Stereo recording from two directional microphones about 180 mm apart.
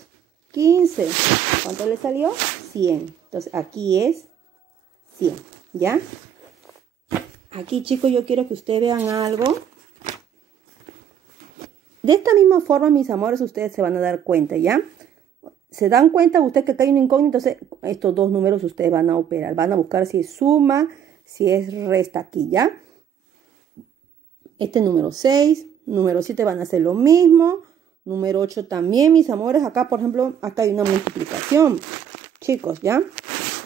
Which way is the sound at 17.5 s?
20° right (ahead or behind).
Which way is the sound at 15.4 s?
20° right (ahead or behind).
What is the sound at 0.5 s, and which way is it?
Speech, 15° right (ahead or behind).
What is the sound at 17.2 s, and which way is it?
Speech, centre (ahead or behind).